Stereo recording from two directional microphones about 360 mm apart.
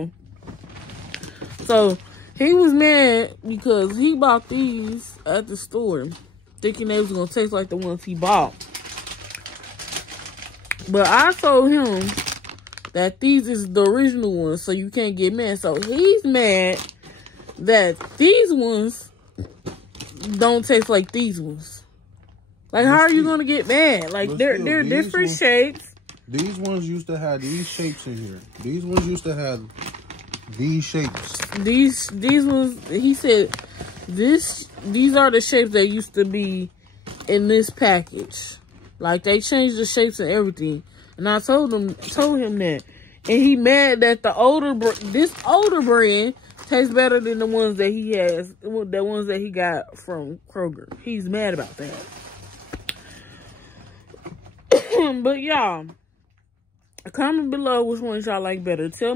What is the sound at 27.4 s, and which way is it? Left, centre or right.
Speech, centre.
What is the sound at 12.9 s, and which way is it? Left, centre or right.
Speech, centre.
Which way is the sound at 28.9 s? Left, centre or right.
Centre.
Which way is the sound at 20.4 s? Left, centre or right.
Centre.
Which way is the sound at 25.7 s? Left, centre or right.
Centre.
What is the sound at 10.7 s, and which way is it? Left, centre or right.
Speech, centre.